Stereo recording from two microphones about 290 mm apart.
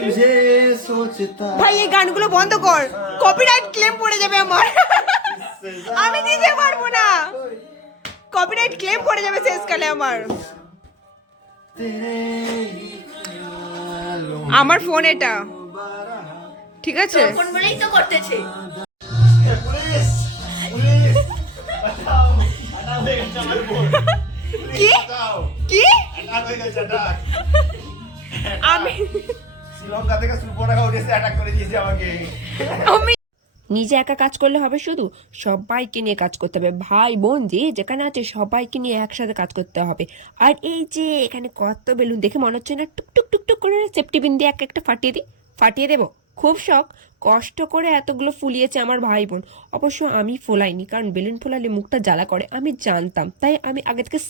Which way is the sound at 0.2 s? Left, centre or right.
Right.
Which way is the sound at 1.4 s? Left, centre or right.
Centre.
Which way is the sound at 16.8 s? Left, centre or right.
Centre.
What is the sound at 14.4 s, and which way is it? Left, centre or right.
A woman's voice, centre.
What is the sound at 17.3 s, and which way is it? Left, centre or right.
A woman's voice, left.